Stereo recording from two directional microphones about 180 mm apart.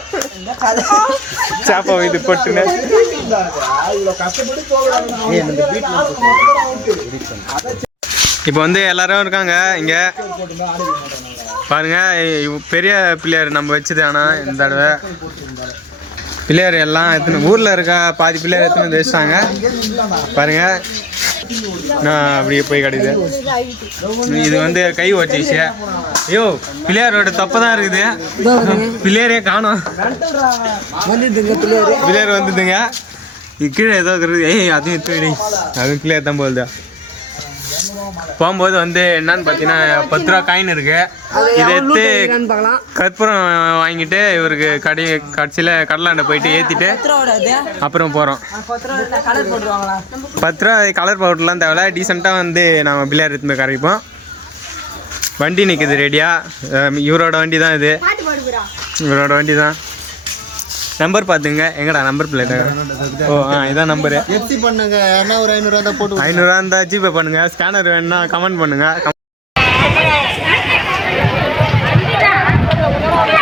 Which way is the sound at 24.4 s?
Centre (ahead or behind).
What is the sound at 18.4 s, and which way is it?
Speech, 15° right (ahead or behind).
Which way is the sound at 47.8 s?
25° right (ahead or behind).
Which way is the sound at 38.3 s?
10° right (ahead or behind).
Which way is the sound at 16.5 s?
10° right (ahead or behind).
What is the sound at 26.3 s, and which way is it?
Speech, 5° right (ahead or behind).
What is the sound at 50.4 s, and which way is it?
Speech, 20° right (ahead or behind).